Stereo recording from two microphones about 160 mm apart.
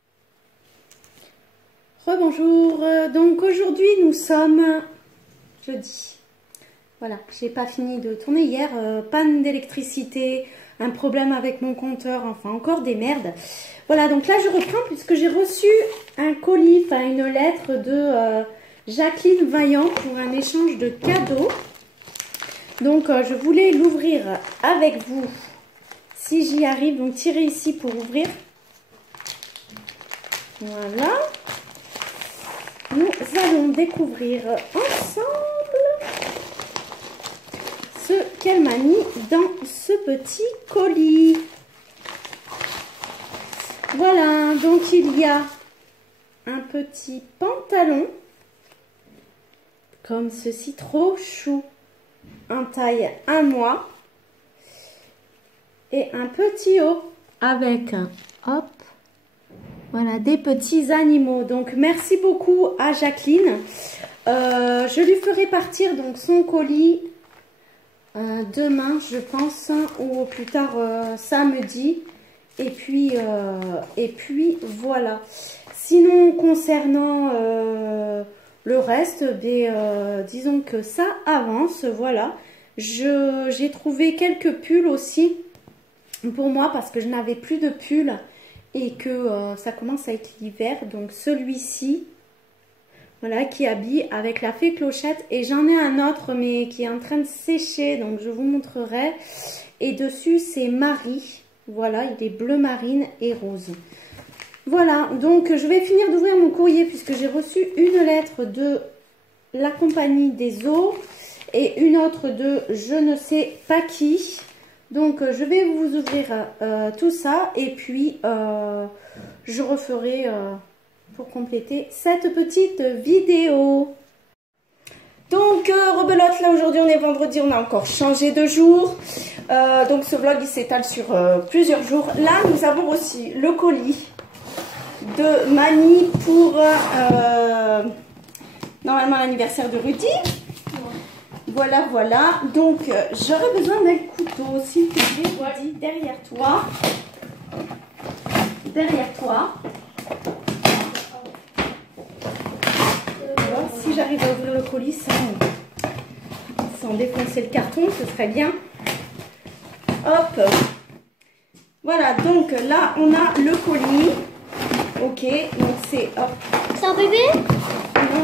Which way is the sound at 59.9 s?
20° left (ahead or behind).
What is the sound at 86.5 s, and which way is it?
Speech, 20° left (ahead or behind).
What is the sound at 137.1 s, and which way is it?
A woman's voice, 15° left (ahead or behind).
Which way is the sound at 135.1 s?
15° left (ahead or behind).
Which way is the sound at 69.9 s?
20° right (ahead or behind).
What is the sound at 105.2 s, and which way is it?
Speech, 20° left (ahead or behind).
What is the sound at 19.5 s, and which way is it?
A woman's voice, 15° left (ahead or behind).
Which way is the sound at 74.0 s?
15° left (ahead or behind).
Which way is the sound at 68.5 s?
25° left (ahead or behind).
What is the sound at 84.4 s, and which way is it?
Speech, 20° left (ahead or behind).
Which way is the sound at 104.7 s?
15° left (ahead or behind).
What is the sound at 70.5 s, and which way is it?
Speech, 15° left (ahead or behind).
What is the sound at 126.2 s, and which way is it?
A man's voice, 20° left (ahead or behind).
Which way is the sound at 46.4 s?
15° left (ahead or behind).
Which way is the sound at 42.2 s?
25° right (ahead or behind).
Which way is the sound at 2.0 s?
25° left (ahead or behind).